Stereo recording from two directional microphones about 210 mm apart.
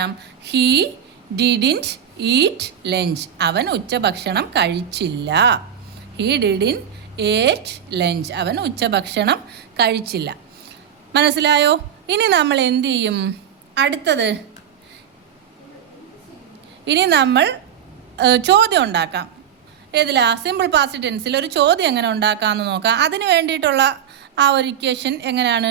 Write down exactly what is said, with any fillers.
He didn't eat lunch. അവൻ ഉച്ചഭക്ഷണം കഴിച്ചില്ല. ഹി ഡിഡിൻറ്റ് ഏറ്റ് ലഞ്ച്. അവൻ ഉച്ചഭക്ഷണം കഴിച്ചില്ല. മനസ്സിലായോ? ഇനി നമ്മൾ എന്ത് ചെയ്യും? അടുത്തത് ഇനി നമ്മൾ ചോദ്യം ഉണ്ടാക്കാം. ഏതിലാ? സിമ്പിൾ പാസ്റ്റ് ടെൻസിൽ ഒരു ചോദ്യം എങ്ങനെ ഉണ്ടാക്കാമെന്ന് നോക്കാം. അതിന് വേണ്ടിയിട്ടുള്ള ആ ഒരു ഇക്വേഷൻ എങ്ങനെയാണ്?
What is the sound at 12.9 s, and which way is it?
A woman's voice, 55° right (ahead or behind).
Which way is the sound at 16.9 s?
55° right (ahead or behind).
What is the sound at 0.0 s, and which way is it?
A woman's voice, 55° right (ahead or behind).